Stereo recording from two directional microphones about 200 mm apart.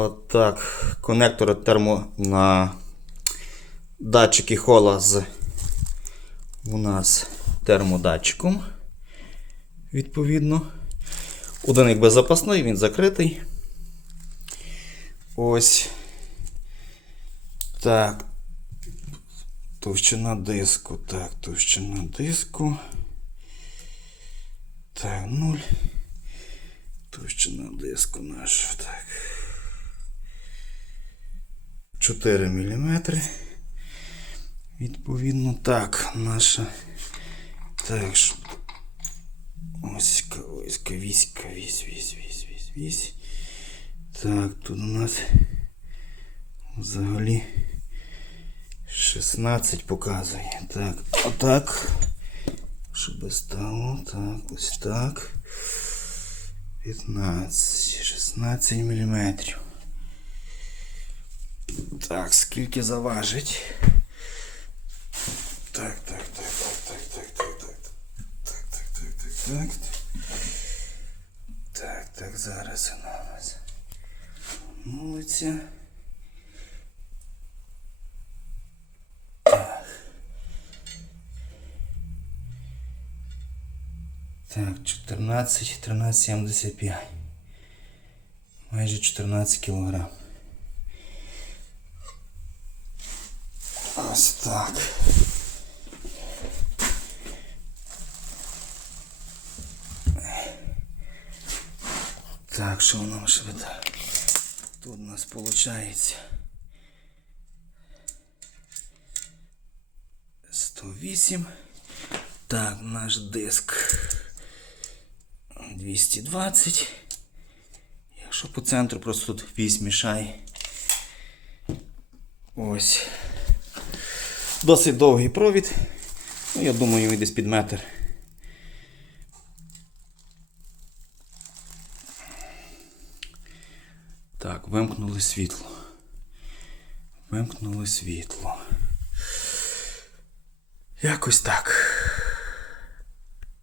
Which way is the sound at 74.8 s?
5° right (ahead or behind).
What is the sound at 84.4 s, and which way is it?
Speech, 5° right (ahead or behind).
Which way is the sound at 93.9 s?
15° right (ahead or behind).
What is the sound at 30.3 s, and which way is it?
Snort, 10° left (ahead or behind).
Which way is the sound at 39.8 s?
Centre (ahead or behind).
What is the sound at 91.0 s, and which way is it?
Snort, 10° right (ahead or behind).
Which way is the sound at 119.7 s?
5° right (ahead or behind).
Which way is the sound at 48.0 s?
10° left (ahead or behind).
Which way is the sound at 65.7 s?
5° right (ahead or behind).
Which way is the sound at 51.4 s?
10° left (ahead or behind).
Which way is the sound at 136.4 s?
Centre (ahead or behind).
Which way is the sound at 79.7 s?
15° right (ahead or behind).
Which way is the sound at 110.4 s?
Centre (ahead or behind).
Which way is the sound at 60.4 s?
Centre (ahead or behind).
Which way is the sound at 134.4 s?
5° right (ahead or behind).